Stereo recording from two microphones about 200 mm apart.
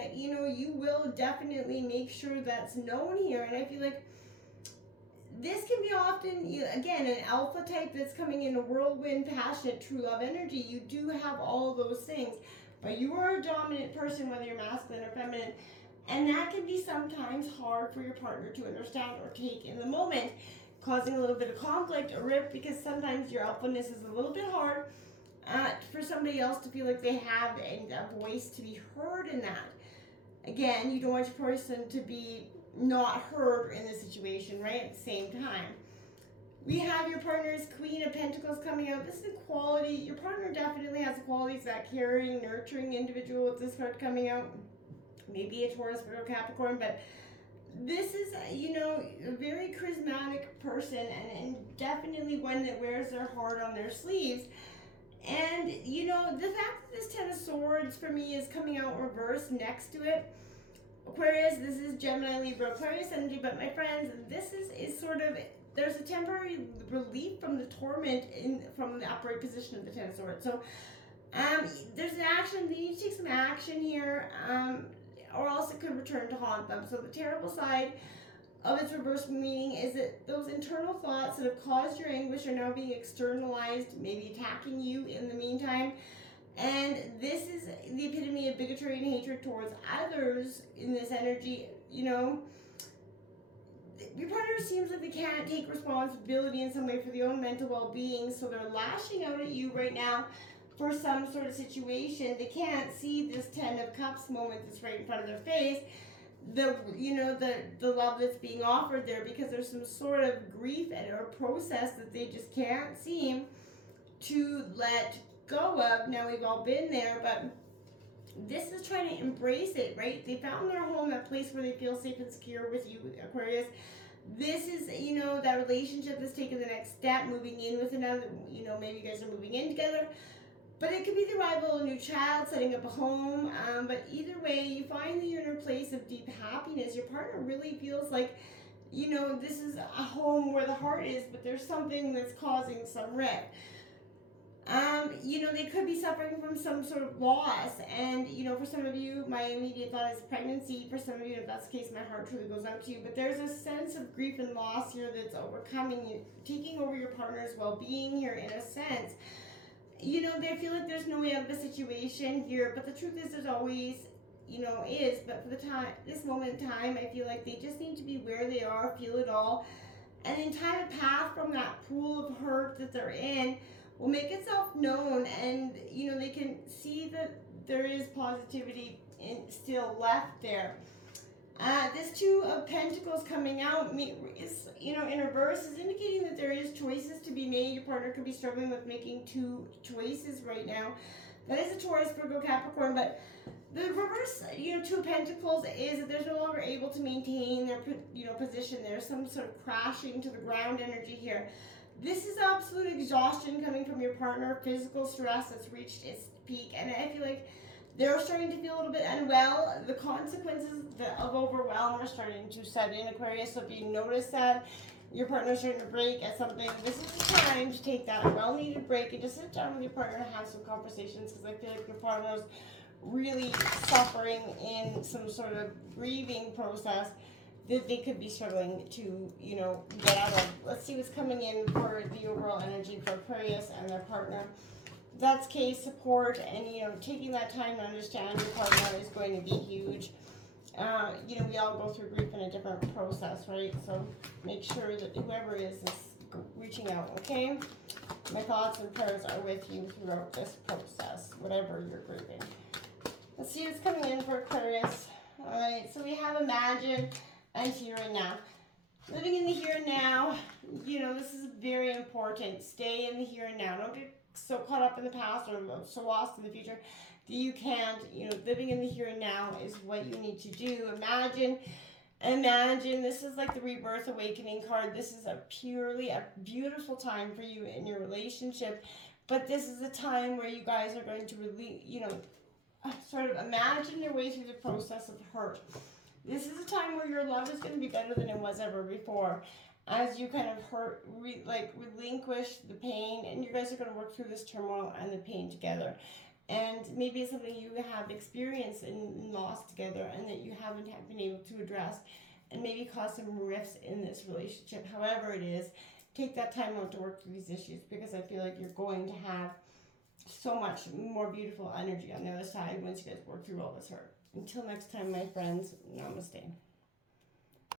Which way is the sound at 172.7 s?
45° left (ahead or behind).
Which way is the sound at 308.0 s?
35° left (ahead or behind).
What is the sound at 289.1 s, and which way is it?
Speech, 30° left (ahead or behind).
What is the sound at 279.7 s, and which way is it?
A woman's voice, 30° left (ahead or behind).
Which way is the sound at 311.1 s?
35° left (ahead or behind).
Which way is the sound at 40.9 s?
50° left (ahead or behind).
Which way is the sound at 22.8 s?
35° left (ahead or behind).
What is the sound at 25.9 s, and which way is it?
A woman's voice, 45° left (ahead or behind).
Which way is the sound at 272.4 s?
35° left (ahead or behind).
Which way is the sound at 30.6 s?
50° left (ahead or behind).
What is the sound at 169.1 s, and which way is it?
A woman's voice, 45° left (ahead or behind).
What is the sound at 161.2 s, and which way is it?
A woman's voice, 45° left (ahead or behind).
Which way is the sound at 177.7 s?
45° left (ahead or behind).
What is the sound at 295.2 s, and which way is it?
A woman's voice, 35° left (ahead or behind).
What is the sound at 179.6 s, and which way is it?
A woman's voice, 40° left (ahead or behind).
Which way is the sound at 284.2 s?
35° left (ahead or behind).